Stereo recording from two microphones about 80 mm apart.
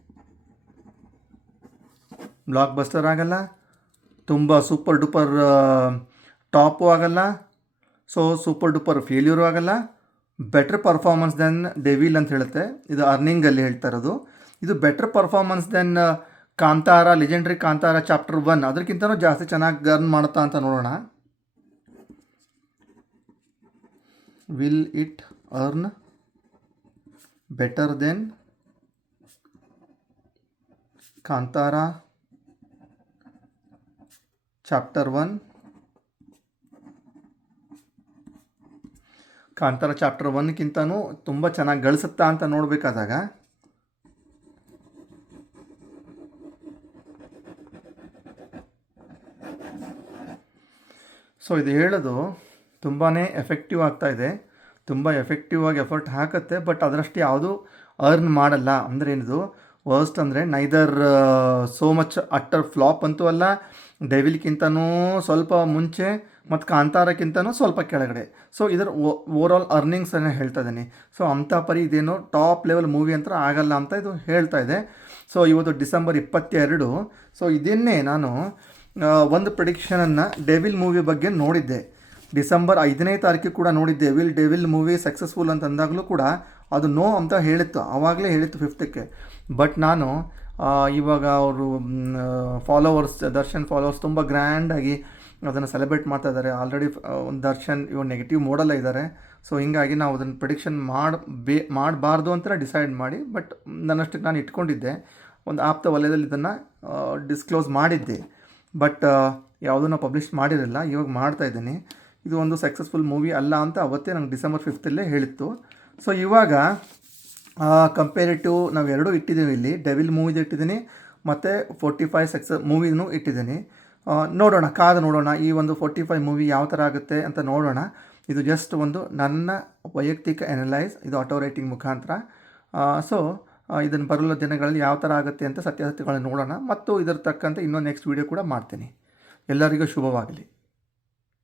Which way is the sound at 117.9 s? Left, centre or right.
Right.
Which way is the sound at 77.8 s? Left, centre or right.
Right.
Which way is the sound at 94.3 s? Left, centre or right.
Right.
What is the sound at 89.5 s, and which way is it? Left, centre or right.
Speech, right.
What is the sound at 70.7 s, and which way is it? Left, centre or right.
Speech, right.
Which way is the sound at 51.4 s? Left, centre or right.
Centre.